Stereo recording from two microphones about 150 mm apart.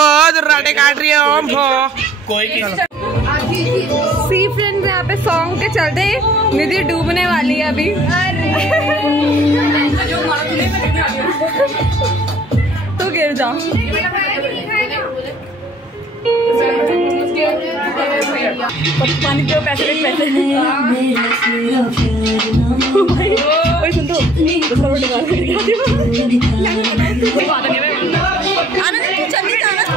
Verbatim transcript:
राटे काट रही है ओम कोई सी फ्रेंड्स यहाँ पे सॉन्ग के चलते निधि डूबने वाली है अभी। तो गिर जा पानी के पैसे पैसे सुन तो आनंद चली जाना।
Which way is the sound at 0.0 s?
Centre (ahead or behind).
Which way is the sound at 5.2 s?
5° right (ahead or behind).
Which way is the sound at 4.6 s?
25° right (ahead or behind).